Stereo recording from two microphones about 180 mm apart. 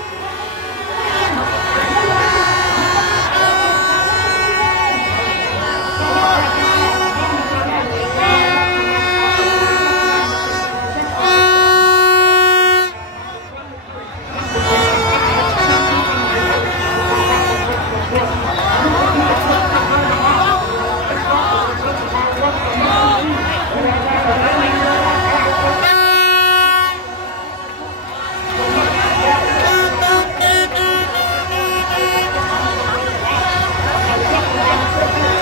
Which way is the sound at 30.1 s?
30° left (ahead or behind).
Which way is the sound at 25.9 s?
70° left (ahead or behind).